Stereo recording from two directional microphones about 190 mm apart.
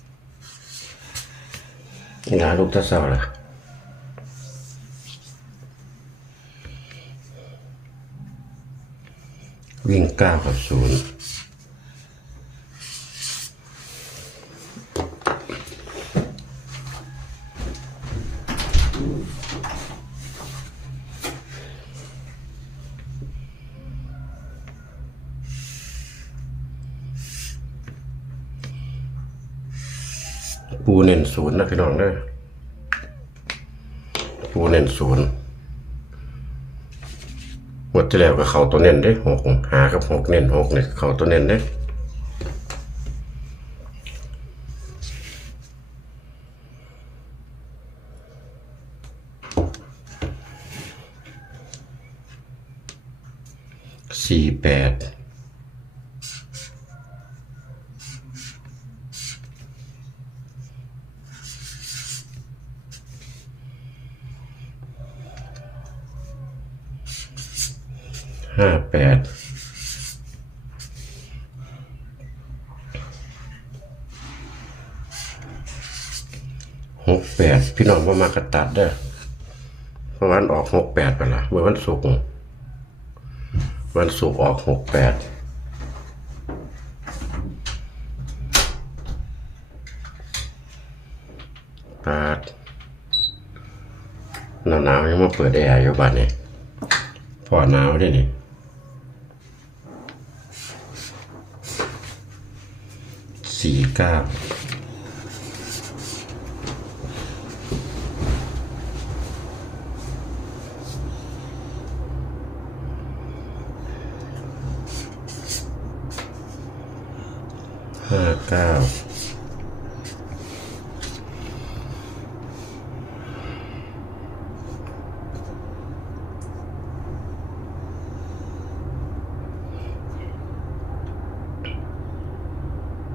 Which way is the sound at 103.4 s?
45° right (ahead or behind).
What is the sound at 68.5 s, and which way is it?
Speech, 45° right (ahead or behind).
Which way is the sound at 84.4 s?
10° left (ahead or behind).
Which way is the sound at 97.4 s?
45° right (ahead or behind).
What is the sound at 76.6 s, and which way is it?
Speech, 45° right (ahead or behind).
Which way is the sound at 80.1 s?
Centre (ahead or behind).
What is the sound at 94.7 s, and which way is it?
Speech, 5° left (ahead or behind).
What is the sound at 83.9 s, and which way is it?
Speech, 5° right (ahead or behind).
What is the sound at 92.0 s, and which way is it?
Speech, centre (ahead or behind).